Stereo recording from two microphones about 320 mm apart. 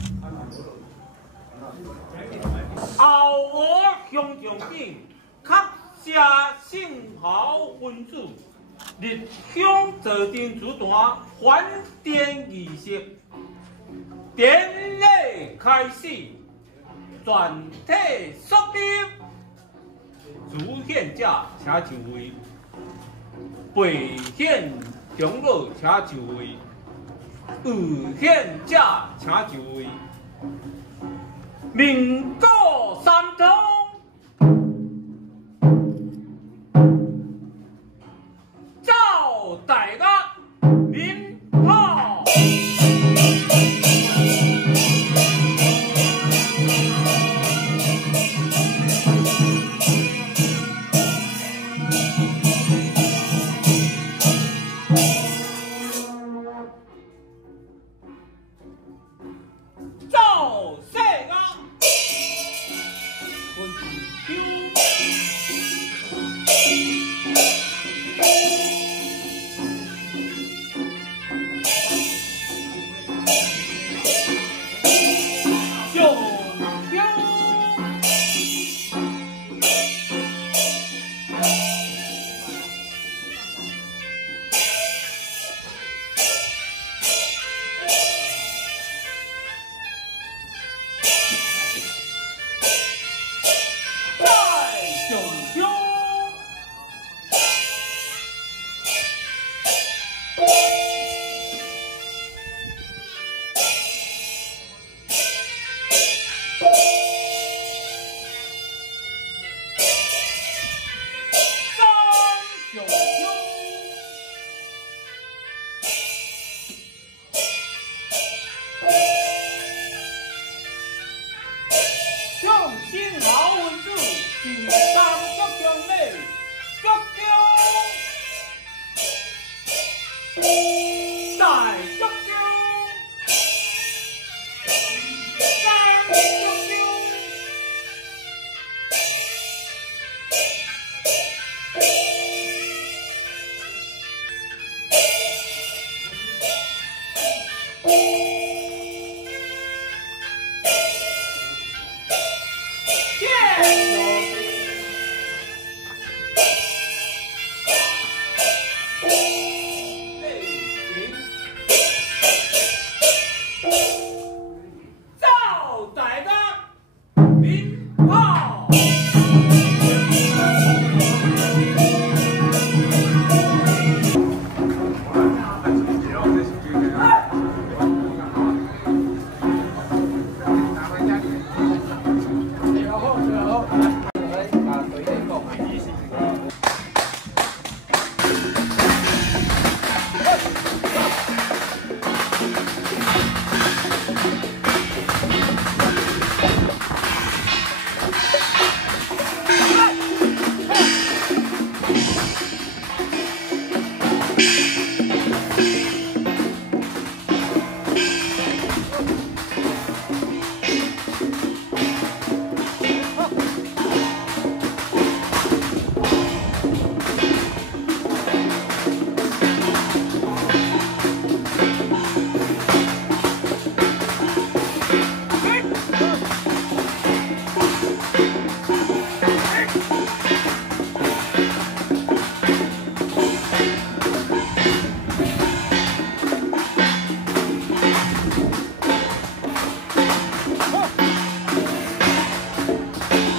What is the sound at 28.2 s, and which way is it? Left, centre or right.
Speech, left.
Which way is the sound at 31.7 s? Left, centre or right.
Left.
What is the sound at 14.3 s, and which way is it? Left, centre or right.
Speech, left.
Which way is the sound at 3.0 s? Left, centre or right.
Left.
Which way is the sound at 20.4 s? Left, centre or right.
Left.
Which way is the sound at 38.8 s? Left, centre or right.
Left.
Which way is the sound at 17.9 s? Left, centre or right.
Left.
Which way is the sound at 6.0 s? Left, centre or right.
Left.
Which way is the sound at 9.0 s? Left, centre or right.
Left.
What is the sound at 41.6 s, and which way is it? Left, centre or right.
Music, left.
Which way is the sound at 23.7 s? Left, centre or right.
Left.